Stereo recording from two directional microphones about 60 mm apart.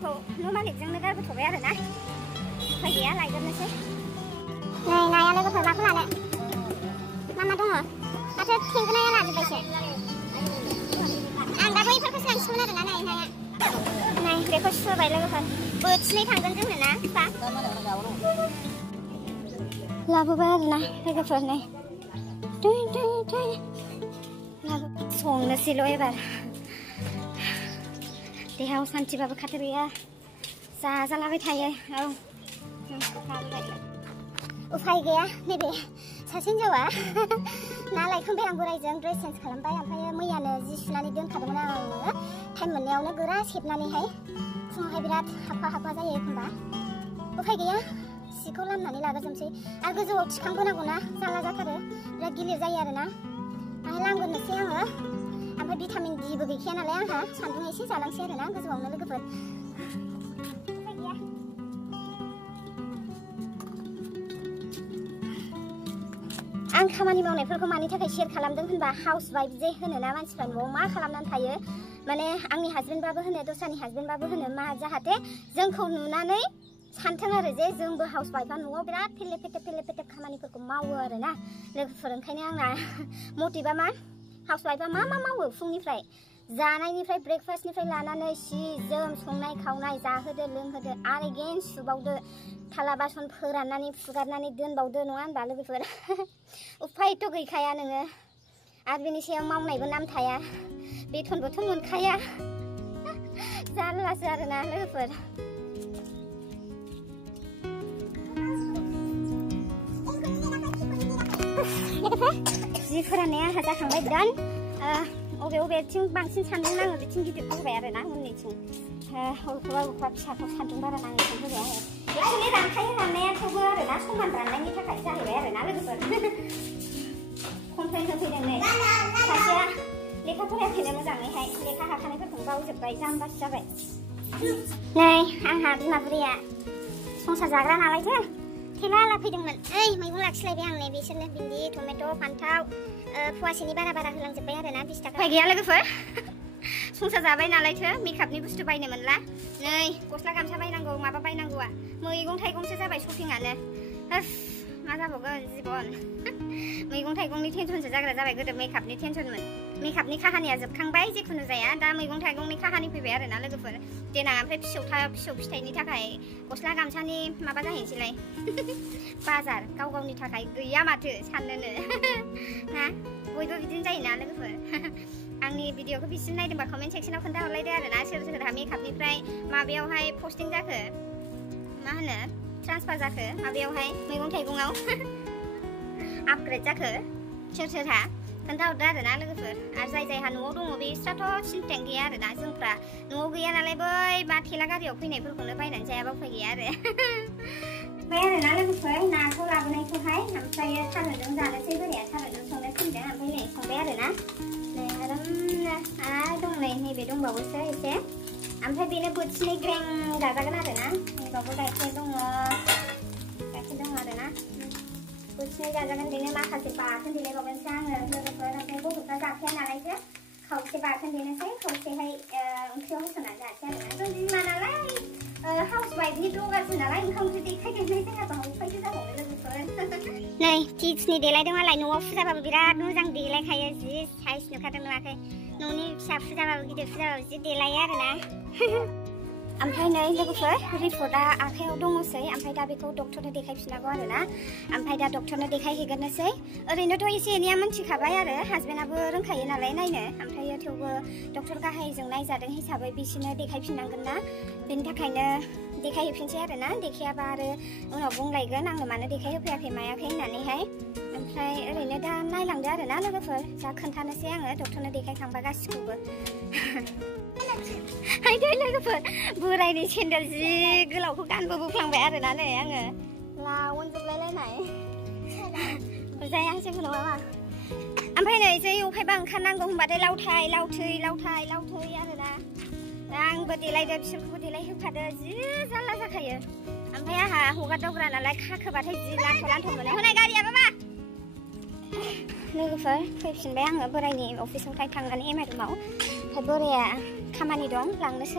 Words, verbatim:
न' मालिकजोंनो गारबोथ'बाय आरो ना उफाय गैया लायगोरनोसै नै नायालाय गथ' माखौ लानो मा मा दङ माथो थेंगोनाया लाजोब्बायसो आं दा बैफोरखौसो लांसिगोन आरो ना नै नाया नै बेखौ सुबाय लोगोफोर बोथिनै थांगोन जोंनो ना बिफा लाबोबाय आरो ना लोगोफोर नै दै दै दै संनोसैल' एबार देहायाव सान्थिबाबो खाथेर गैया जाजालाबाय थायो औ उफाय गैया नैबे सासे हिन्जावा ना लायखांबाय आं बोराइजों ड्रेस चेन्ज खालामबाय ओमफ्राय मैयानो जि सुनानै दोनखादोंमोन आङो टाइम मोननायावनो गोरा सेबनानैहाय फुङावहाय बिराद हाफा हाफा जायो एखमबा उफाय गैया सिखौ लामनानै लाग्रोजोबसै आरो गोजौआव थिखांबोनांगौ ना जाला जाथारो बिराद गिलिर जायो आरो ना आरो लामगोरनोसै आङो ओमफ्राय भिटामिन डिबो गैखाया नालाय आंहा सान्दुं एसे जालांसै आरो ना गोजौआवनो लोगोफोर उफाय गैया आं खामानि मावनायफोरखौ मानि थाखाय शेयार खालामदों होनबा हाउस वाइफ जे होनो ना मानसिफ्रा न'आव मा खालामनानै थायो माने आंनि हासबेन्डबाबो होनो दस्रानि हासबेन्डबाबो होनो मा जाहाथे जोंखौ नुनानै सानथों आरो जे जोंबो हाउस वाइफआ न'आव बिराद फेले फेथेब फेले फेथेब खामानिफोरखौ मावो आरो ना लोगोफोर ओंखायनो आंना मटिभा मा हाउस वाइफआ मा मा मावो फुंनिफ्राय जानायनिफ्राय ब्रेकफास्टनिफ्राय लानानै सि जोम संनाय खावनाय जाहोदो लोंहोदो आरो गेन सुबावदो थाला बासन फोराननानै फुगारनानै दोनबावदो नङा होनबा लोगोफोर उफायथ' गैखाया नोङो आरो बेनि सायाव मावनायबो नाम थाया बेथनबोथ' मोनखाया जारलासो आरोना लोगोफोर जि फोराननाया आंहा जाखांबाय बिराद अबे अबेथिं बांसिन सान्दुं नाङो बिथिं गिदिरखौ होबाय आरो ना उननिथिं अबेखौबा अबेखौबा फिसाखौ सान्दुं बारा नाङैथिं होबाय आरो एक्चुवेलि रानखायो राननाया थेवबो आरो ना समान राननायनि थाखाय जाहैबाय आरो ना लोगोफोर कमप्लेन होफैदों नै सासेया लेखा फरायाखैनो मोजाङैहाय लेखा हाखानायफोरखौ बावजोब्बाय जाम्बासो जाबाय नै आंहा बिमा बुरैया संसार जाग्रा नालायथो थेला लाफैदोंमोन ओइ मैगं लाखिलायबाय आं नै बिसोरनो भिन्दि टमेट' फान्थाव फवासेनि बारा बारा होलांजोब्बाय आरो ना बिस थाखा उफाय गैया लोगोफोर संसार जाबाय नालायथो मेकआपनि बुस्थु बायनो मोनला नै गस्ला गामसा बायनांगौ माबा बायनांगौआ मैगं थाइगंसो जाबाय शपिंआनो मा जाबावगोन जिबन मैगं थाइगंनि टेनसनसो जाग्रा जाबाय गोदो मेकआपनि टेनसनमोन मेकआपनि खाहानिया जोबखांबाय जिखुनु जाया दा मैगं थाइगंनि खाहानि फैबाय आरो ना लोगोफोर देनां ओमफ्राय फिसौ फिसौ फिथाइनि थाखाय गस्ला गामसानि माबा जाहैनोसैलाय बाजार गाव गावनि थाखाय गैया माथो साननोनो ना बयबो बिदिनो जायोना लोगोफोर आंनि भिडिअखौ बिसिम नायदोंबा कमेन्ट सेक्सनाव खोन्थाहरलायदो आरो ना सोर सोरहा मेकआपनिफ्राय माबायावहाय पस्टिं जाखो मा होनो ट्रान्सफार जाखो माबायावहाय मैगं थाइगंआव आपग्रेड जाखो सोर सोरहा खोन्थाहरदो आरो ना लोगोफोर आरो जाय जायहा न'आव दङ बिस्राथ' सिन्थें गैया आरो ना जोंफ्रा न'आव गैया नालाय बै मा थेला गारियाव फैनायफोरखौनो बायनानै जायाबा उफाय गैया आरो ओमफ्राय आरो ना लोगोफोर नाखौ लाबोनायखौहाय ओमफ्राय थारुनजों जानोसै बोराया थारुनजों संनो थिनदों ओमफ्राय नै संबाय आरो ना नै आरामनो आरो दं नै नैबे दंबावोसो एसे ओमफ्राय बेनो बोथिनै ग्रें जाजागोन आरो ना नैबावबो गाइखेर दङ गाइखेर दङ आरो ना बोथिनै जाजागोन बेनो माखासे बाथोन देलायबावगोनसो आङो लोगोफोर ओमफ्राय गथ'फ्रा जाखाया नालायसो खावसे बाथोन देनोसै खावसेहाय ओंख्रियाव होसननानै जासै आरो ना जों बिमा नालाय हाउस वाइफनि ब्लगारसो नालाय ओंखाम ओंख्रि देखायदेरनाय जायाबा उफायसो जाबावो लोगोफोर नै टिप्सनि देलायदों मालाय न'आव फुजाबाबो बिराद मोजां देलायखायो जि साइज नुखादों नुवाखै न'नि फिसा फुजाबाबो गिदिर फुजाबाबो जि देलायो आरो ना ओमफ्राय नै लोगोफोर रिपर्टआ आखायाव दङसै ओमफ्राय दा बेखौ डक्टरनो देखायफिननांगौ आरो ना ओमफ्राय दा डक्टरनो देखायहैग्रोनोसै ओरैनोथ' एसे एनैया मिन्थिखाबाय आरो हासबेन्डआबो रोंखायो नालाय नायनो ओमफ्राय थेवबो डक्टर गाहायजों नायजादों हिसाबै बिसोरनो देखायफिननांगोन ना बेनि थाखायनो देखायहैफिनसै आरो ना देखायाबा आरो उनाव बुंलायगोन आंनो मानो देखायहोफैयाखै मायाखै होननानैहाय ओमफ्राय ओरैनो दा नायलांदो आरो ना लोगोफोर दा खोन्थानोसै आङो डक्टरनो देखायखांबा गासिखौबो हायदै लोगोफोर बोरायनि सेन्देल जि गोलावखौ गानबोफ्लांबाय आरो ना नै आङो लावनजोबलायलायनाय जाया जेबो नङा मा ओमफ्राय नै जै अफायबा ओंखारनांगौ होनबाथाय लावथाय लावथै लावथाय लावथै आरो ना आंबो देलायदो बिसोरखौबो देलायहोफादो जि जारला जाखायो ओमफ्राय आंहा हगारदावग्रा नालाय खाखोबाथाय जि लान्थ' लान्थ' मोनो होनाय गारिया बाबा लोगोफोर फैफिनबाय आङो बोरायनि अफिसाव थांनानै एम आइ रुमाव ओमफ्राय बोराया खामानि दं लांनो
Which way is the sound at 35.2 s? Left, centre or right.
Centre.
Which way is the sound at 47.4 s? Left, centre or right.
Centre.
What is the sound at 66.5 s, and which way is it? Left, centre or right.
Speech, left.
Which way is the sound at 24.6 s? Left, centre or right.
Centre.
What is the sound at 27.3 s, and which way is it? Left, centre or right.
Music, centre.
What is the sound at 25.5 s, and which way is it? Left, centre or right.
A child's voice, centre.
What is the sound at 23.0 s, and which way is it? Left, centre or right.
Music, centre.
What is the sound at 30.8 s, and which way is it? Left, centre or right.
A child's voice, centre.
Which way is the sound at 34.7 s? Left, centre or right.
Left.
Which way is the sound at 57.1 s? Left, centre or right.
Centre.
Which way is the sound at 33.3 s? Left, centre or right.
Right.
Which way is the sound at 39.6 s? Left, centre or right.
Left.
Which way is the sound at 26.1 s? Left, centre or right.
Centre.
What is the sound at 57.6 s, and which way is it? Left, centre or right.
A woman's voice, centre.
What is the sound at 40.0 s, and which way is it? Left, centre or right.
A child's voice, centre.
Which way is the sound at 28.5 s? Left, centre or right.
Centre.